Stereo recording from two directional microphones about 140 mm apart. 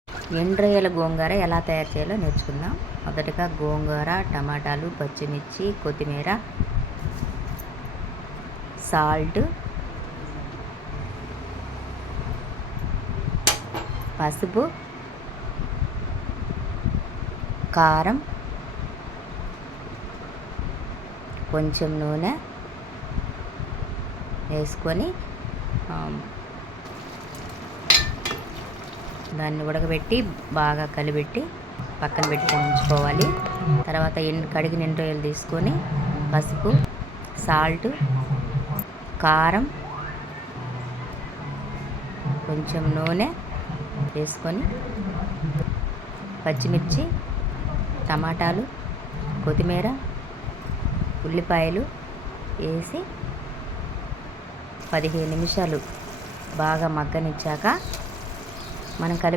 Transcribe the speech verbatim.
ఎండ్రొయ్యల గోంగూర ఎలా తయారు చేయాలో నేర్చుకుందాం. మొదటగా గోంగూర, టమాటాలు, పచ్చిమిర్చి, కొత్తిమీర, సాల్ట్, పసుపు, కారం, కొంచెం నూనె వేసుకొని దాన్ని ఉడకబెట్టి బాగా కలిపెట్టి పక్కన పెట్టుకొని ఉంచుకోవాలి. తర్వాత ఎండు కడిగిన ఎండ్రొయ్యలు తీసుకొని పసుపు, సాల్ట్, కారం, కొంచెం నూనె వేసుకొని పచ్చిమిర్చి, టమాటాలు, కొత్తిమీర, ఉల్లిపాయలు వేసి పదిహేను నిమిషాలు బాగా మగ్గనిచ్చాక మనం కలిపి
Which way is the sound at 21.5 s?
15° right (ahead or behind).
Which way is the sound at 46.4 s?
15° right (ahead or behind).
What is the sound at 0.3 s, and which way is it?
Speech, 15° right (ahead or behind).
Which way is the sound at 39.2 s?
15° right (ahead or behind).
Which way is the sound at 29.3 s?
15° right (ahead or behind).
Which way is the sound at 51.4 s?
15° right (ahead or behind).